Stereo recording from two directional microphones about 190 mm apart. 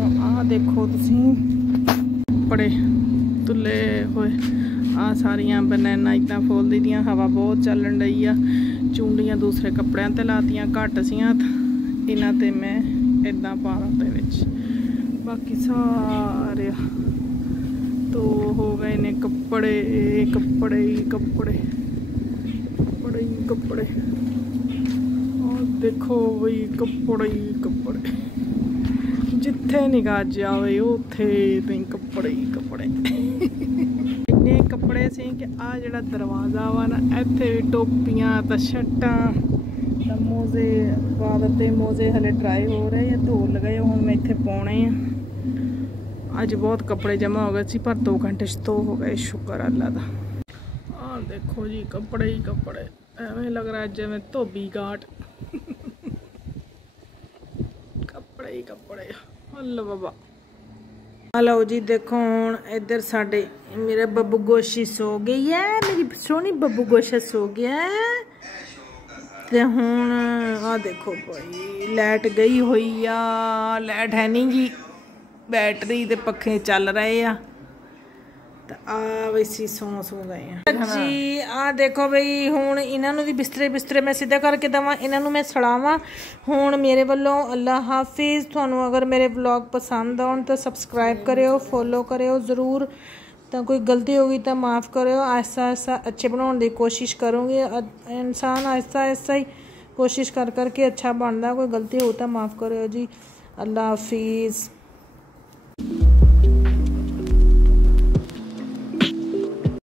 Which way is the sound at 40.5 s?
15° right (ahead or behind).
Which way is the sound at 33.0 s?
Centre (ahead or behind).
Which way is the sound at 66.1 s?
10° left (ahead or behind).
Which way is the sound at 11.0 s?
5° right (ahead or behind).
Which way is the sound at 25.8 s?
Centre (ahead or behind).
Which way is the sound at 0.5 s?
15° right (ahead or behind).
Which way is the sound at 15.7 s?
5° left (ahead or behind).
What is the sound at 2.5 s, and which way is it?
Speech, 5° left (ahead or behind).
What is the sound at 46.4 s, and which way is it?
Speech, 5° right (ahead or behind).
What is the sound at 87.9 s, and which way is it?
Speech, 5° right (ahead or behind).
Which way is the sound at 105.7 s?
Centre (ahead or behind).